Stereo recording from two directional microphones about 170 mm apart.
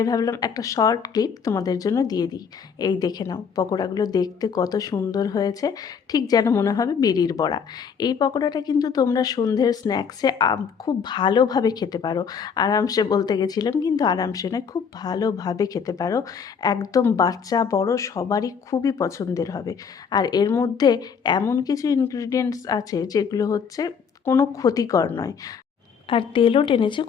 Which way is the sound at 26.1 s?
30° left (ahead or behind).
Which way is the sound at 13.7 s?
20° left (ahead or behind).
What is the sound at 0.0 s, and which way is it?
A woman's voice, 20° left (ahead or behind).